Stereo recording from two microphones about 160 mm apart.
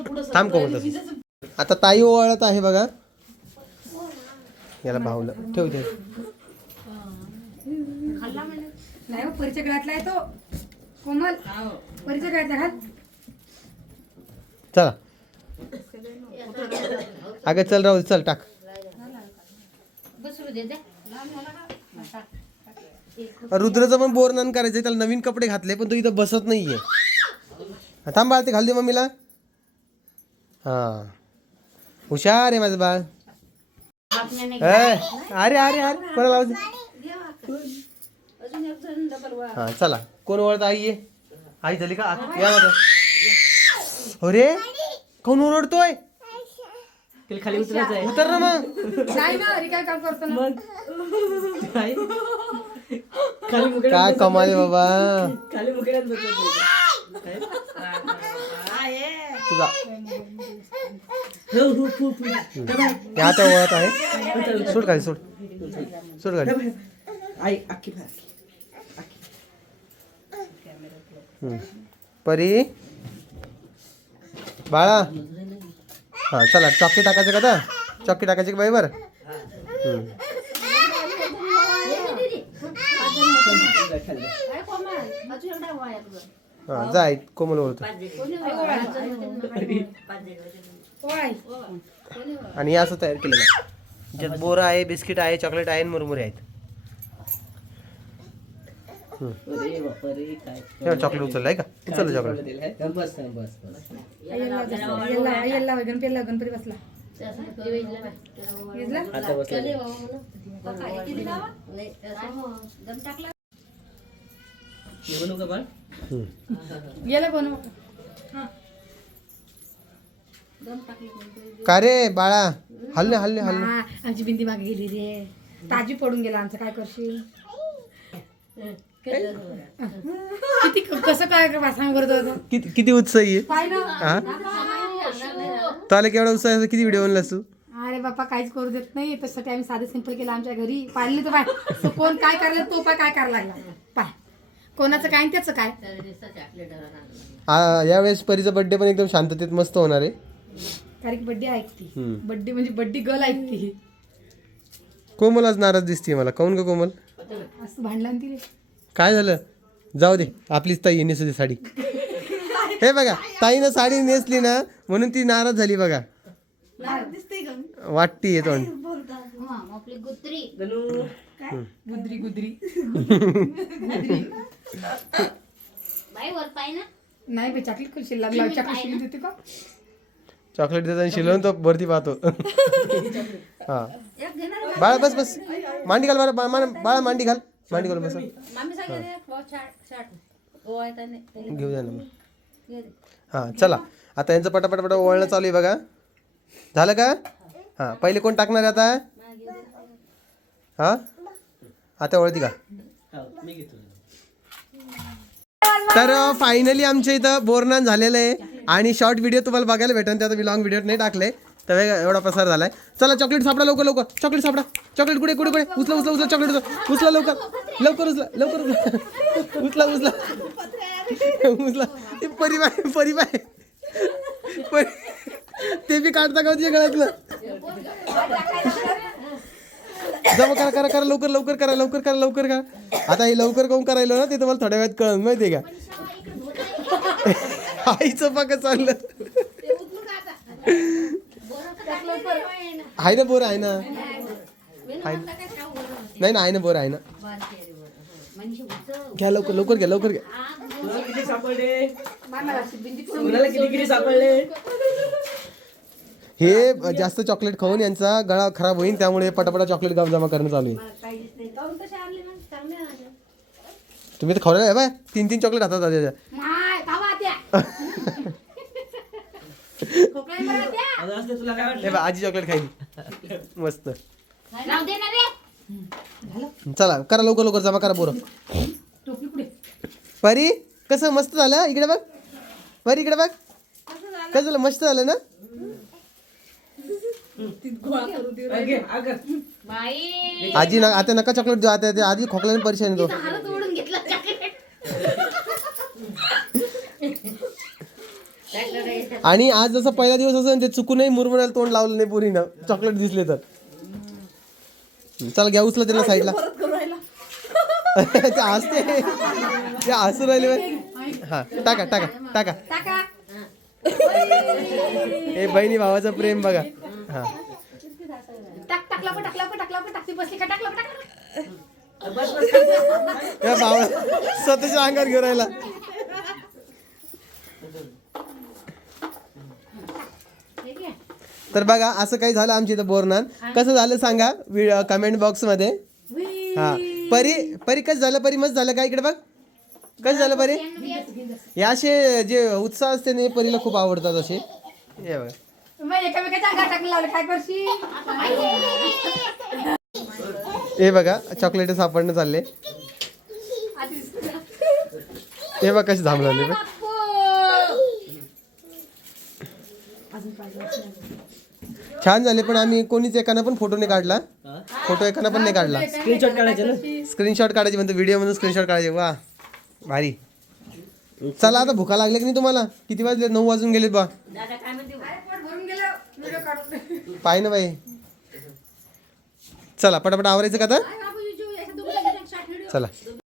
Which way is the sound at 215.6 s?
35° right (ahead or behind).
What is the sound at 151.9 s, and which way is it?
Speech, 30° right (ahead or behind).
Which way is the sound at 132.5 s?
45° right (ahead or behind).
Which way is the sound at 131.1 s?
90° right.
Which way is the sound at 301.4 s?
20° right (ahead or behind).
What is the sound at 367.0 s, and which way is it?
Speech, 10° right (ahead or behind).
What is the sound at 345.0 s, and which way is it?
Speech, 5° right (ahead or behind).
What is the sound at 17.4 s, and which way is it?
Speech, 5° right (ahead or behind).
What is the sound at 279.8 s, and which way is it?
Speech, 20° right (ahead or behind).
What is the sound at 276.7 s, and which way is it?
Speech, 25° right (ahead or behind).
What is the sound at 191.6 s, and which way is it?
Speech, 5° right (ahead or behind).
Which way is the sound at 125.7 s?
90° right.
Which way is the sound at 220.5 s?
60° right (ahead or behind).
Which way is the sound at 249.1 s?
45° right (ahead or behind).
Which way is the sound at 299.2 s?
30° right (ahead or behind).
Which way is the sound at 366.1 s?
50° left (ahead or behind).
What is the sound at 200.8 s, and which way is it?
Speech, 15° right (ahead or behind).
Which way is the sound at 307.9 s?
30° right (ahead or behind).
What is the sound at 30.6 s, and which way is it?
Speech, 30° right (ahead or behind).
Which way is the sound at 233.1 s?
25° right (ahead or behind).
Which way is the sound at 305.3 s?
30° right (ahead or behind).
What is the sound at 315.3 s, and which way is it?
Speech, 10° right (ahead or behind).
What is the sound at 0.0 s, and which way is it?
Speech, centre (ahead or behind).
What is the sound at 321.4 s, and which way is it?
Speech, 80° right.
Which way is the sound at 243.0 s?
25° right (ahead or behind).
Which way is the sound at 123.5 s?
90° right.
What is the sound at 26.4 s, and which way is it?
Speech, 20° right (ahead or behind).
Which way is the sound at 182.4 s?
50° right (ahead or behind).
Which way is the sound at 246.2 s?
30° right (ahead or behind).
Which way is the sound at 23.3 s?
15° right (ahead or behind).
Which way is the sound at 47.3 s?
5° right (ahead or behind).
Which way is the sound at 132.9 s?
20° right (ahead or behind).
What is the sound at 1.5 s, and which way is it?
Speech, 20° right (ahead or behind).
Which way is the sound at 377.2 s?
25° right (ahead or behind).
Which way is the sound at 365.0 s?
Centre (ahead or behind).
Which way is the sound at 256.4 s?
25° right (ahead or behind).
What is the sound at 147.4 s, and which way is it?
A woman's voice, 25° right (ahead or behind).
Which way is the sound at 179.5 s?
50° right (ahead or behind).